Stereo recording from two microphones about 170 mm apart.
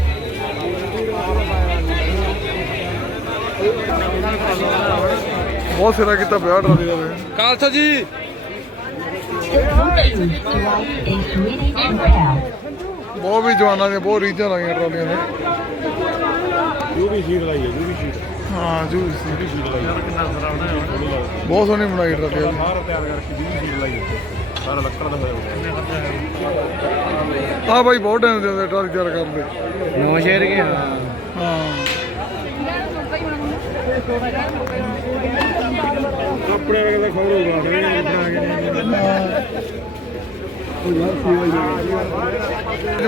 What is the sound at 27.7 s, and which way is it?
A man's voice, 5° right (ahead or behind).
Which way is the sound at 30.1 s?
90° right.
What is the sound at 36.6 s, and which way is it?
Speech, 60° right (ahead or behind).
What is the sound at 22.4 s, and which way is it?
A man's voice, 35° left (ahead or behind).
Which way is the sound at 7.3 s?
70° right (ahead or behind).